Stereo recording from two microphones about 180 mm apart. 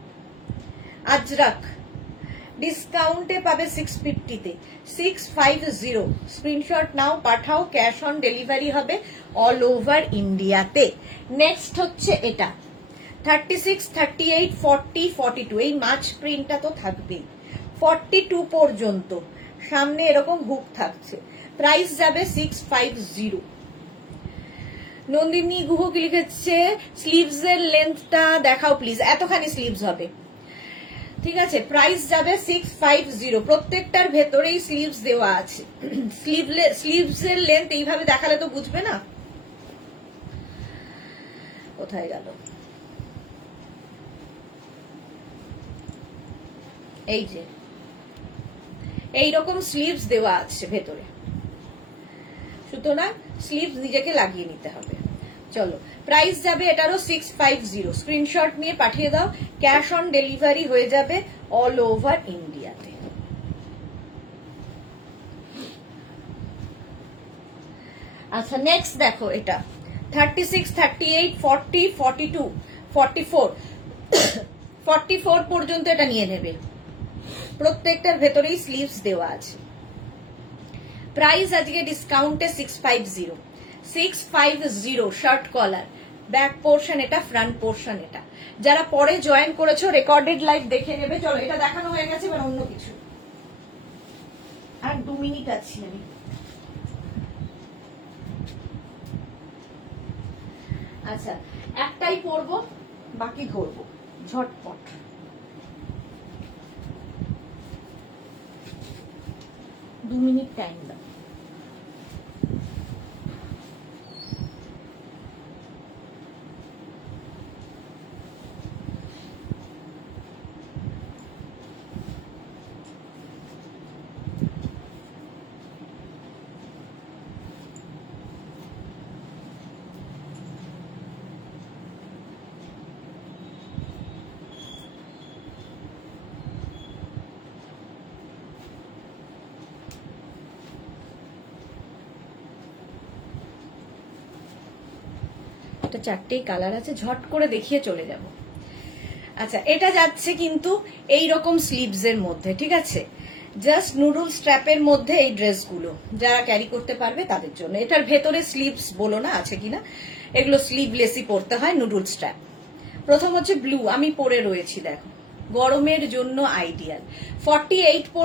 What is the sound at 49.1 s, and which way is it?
A woman's voice, 25° right (ahead or behind).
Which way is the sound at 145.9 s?
25° right (ahead or behind).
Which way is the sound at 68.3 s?
15° right (ahead or behind).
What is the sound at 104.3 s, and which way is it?
Speech, 10° left (ahead or behind).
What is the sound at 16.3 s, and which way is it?
A woman's voice, 20° right (ahead or behind).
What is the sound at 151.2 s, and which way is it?
A woman's voice, 20° right (ahead or behind).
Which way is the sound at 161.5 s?
20° right (ahead or behind).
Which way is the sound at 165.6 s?
25° right (ahead or behind).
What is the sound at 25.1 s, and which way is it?
A woman's voice, 20° right (ahead or behind).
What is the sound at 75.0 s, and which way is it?
A woman's voice, 25° right (ahead or behind).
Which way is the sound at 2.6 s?
20° right (ahead or behind).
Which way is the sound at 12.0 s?
20° right (ahead or behind).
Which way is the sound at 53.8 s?
20° right (ahead or behind).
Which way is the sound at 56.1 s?
20° right (ahead or behind).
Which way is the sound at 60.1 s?
20° right (ahead or behind).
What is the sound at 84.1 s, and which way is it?
A woman's voice, 20° right (ahead or behind).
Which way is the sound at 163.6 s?
25° right (ahead or behind).